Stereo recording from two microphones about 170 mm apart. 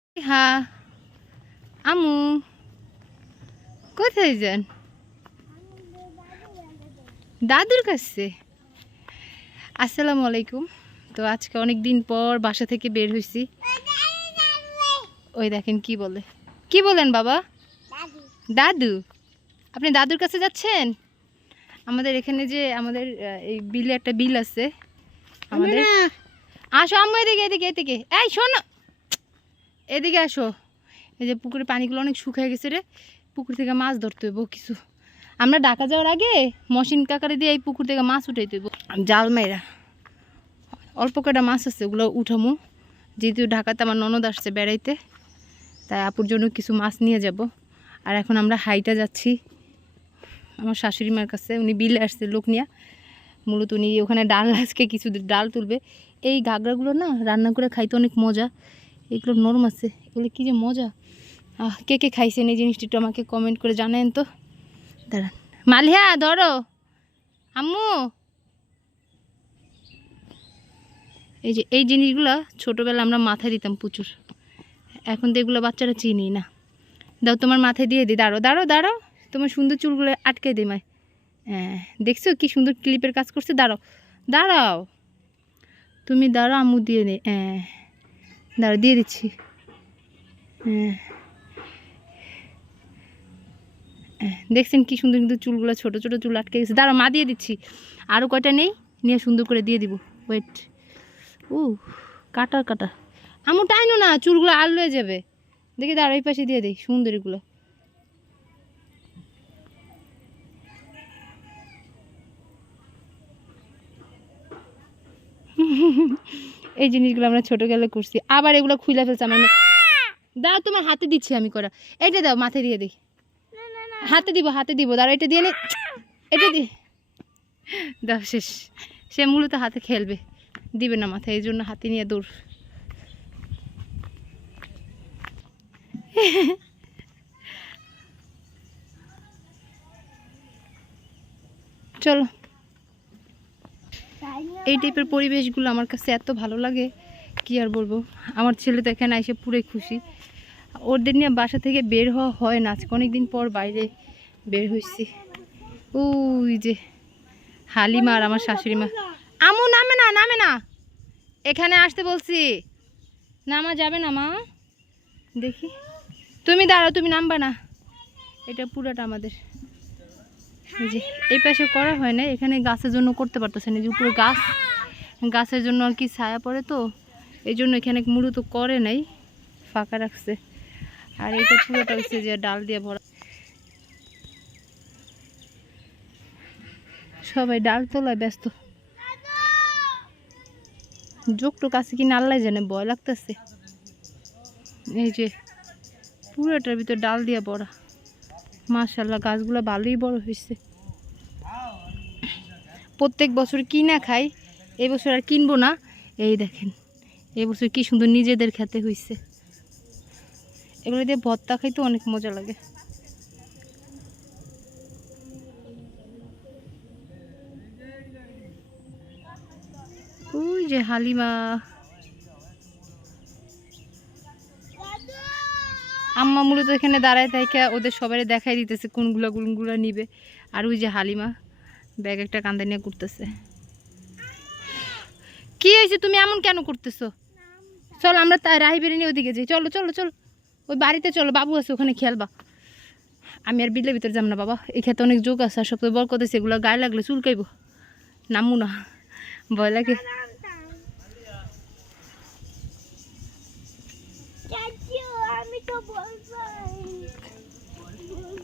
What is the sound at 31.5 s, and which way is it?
Speech, 10° right (ahead or behind).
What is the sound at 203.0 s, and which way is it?
Speech, 10° right (ahead or behind).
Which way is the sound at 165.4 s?
10° left (ahead or behind).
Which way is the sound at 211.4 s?
5° right (ahead or behind).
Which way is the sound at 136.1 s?
5° left (ahead or behind).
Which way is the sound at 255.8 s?
25° right (ahead or behind).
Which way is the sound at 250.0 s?
55° left (ahead or behind).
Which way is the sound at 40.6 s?
15° right (ahead or behind).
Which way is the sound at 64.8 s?
15° right (ahead or behind).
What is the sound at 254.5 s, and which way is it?
Child singing, 35° right (ahead or behind).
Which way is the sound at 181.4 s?
60° left (ahead or behind).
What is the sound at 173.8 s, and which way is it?
A child's voice, 20° left (ahead or behind).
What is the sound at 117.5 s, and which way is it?
Speech, 15° right (ahead or behind).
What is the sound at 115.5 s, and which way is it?
Speech, 15° right (ahead or behind).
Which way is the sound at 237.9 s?
15° right (ahead or behind).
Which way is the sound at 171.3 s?
5° right (ahead or behind).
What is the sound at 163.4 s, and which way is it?
Speech, 25° right (ahead or behind).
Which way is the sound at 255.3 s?
45° right (ahead or behind).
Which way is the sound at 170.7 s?
60° left (ahead or behind).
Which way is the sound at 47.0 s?
10° right (ahead or behind).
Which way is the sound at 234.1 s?
60° left (ahead or behind).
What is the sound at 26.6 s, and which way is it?
Speech, 5° right (ahead or behind).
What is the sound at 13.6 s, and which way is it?
Child singing, 55° left (ahead or behind).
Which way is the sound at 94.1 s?
15° right (ahead or behind).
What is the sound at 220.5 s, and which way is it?
Speech, 15° right (ahead or behind).